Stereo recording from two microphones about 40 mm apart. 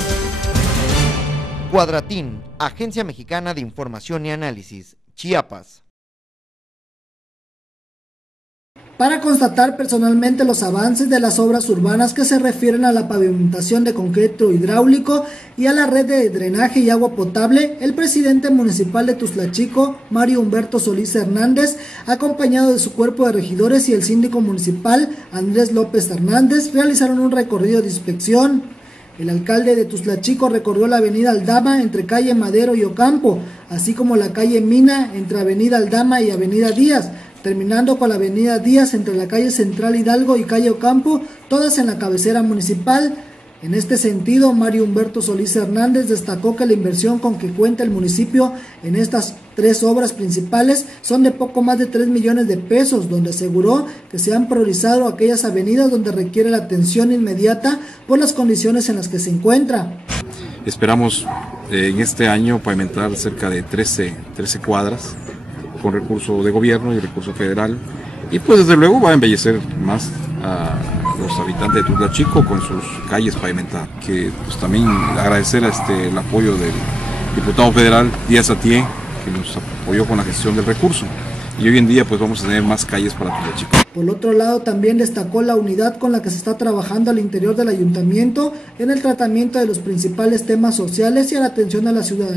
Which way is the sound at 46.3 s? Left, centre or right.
Left.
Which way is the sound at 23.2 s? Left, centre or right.
Centre.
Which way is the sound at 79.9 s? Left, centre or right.
Left.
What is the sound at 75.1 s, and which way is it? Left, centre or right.
Speech, centre.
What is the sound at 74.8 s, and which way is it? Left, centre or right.
Speech, centre.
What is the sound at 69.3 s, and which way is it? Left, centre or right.
Speech, centre.